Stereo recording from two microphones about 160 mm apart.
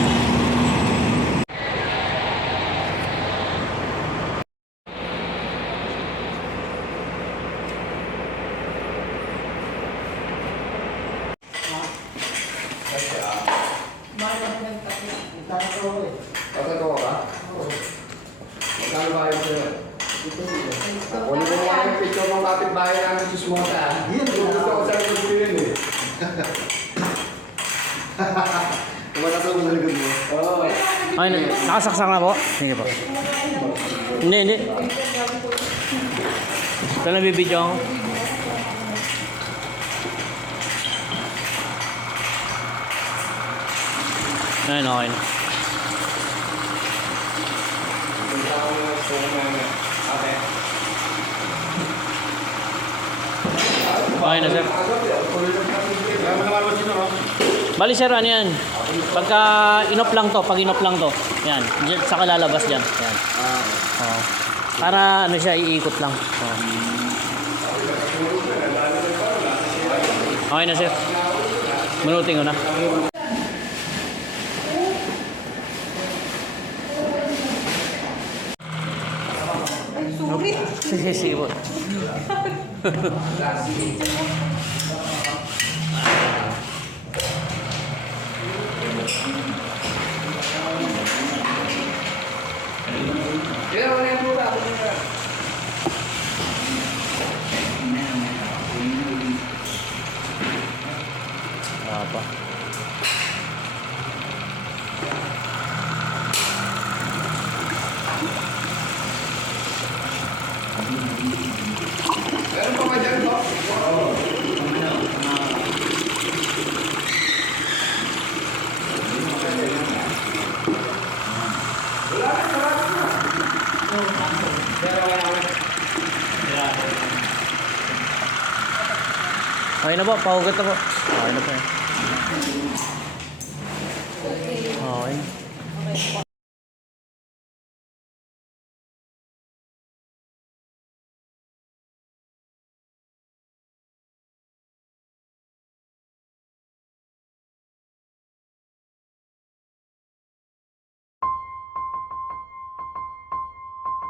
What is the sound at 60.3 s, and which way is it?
Speech, 30° right (ahead or behind).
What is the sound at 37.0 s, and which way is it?
Speech, 15° right (ahead or behind).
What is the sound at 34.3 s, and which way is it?
A man's voice, 25° right (ahead or behind).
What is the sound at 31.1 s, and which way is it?
Speech, 15° right (ahead or behind).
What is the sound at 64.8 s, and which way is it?
Speech, 20° right (ahead or behind).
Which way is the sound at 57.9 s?
5° right (ahead or behind).